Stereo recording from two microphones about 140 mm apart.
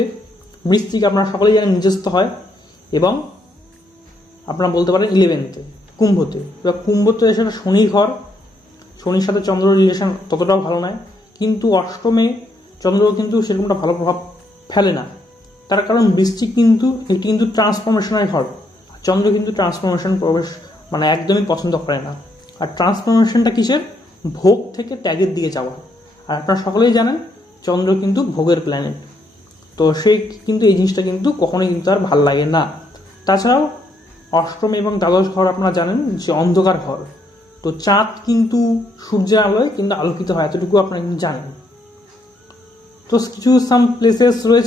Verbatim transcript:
বৃশ্চিক আপনারা সকলেই জানেন নিজস্ব হয়, এবং আপনারা বলতে পারেন ইলেভেন্থে কুম্ভতে। এবার কুম্ভতে সেটা শনির ঘর, শনির সাথে চন্দ্র রিলেশন ততটাও ভালো নয়, কিন্তু অষ্টমে চন্দ্র কিন্তু সেরকমটা ভালো প্রভাব ফেলে না। তার কারণ বৃশ্চিক কিন্তু এটি কিন্তু ট্রান্সফরমেশনের ঘর, চন্দ্র কিন্তু ট্রান্সফরমেশন প্রবেশ মানে একদমই পছন্দ করে না। আর ট্রান্সফরমেশনটা কিসের? ভোগ থেকে ত্যাগের দিকে যাওয়া। আর আপনারা সকলেই জানেন চন্দ্র কিন্তু ভোগের প্ল্যানেট, তো সেই কিন্তু এই জিনিসটা কিন্তু কখনোই কিন্তু আর ভাল লাগে না। তাছাড়াও অষ্টম এবং দ্বাদশ ঘর আপনারা জানেন যে অন্ধকার ঘর, তো চাঁদ কিন্তু সূর্যের আলোয় কিন্তু আলোকিত হয়, এতটুকু আপনারা কিন্তু জানেন। তো কিছু সাম প্লেসেস রয়েছে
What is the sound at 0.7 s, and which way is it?
Speech, 30° left (ahead or behind).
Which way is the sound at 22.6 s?
30° left (ahead or behind).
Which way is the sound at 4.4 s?
30° left (ahead or behind).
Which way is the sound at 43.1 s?
25° left (ahead or behind).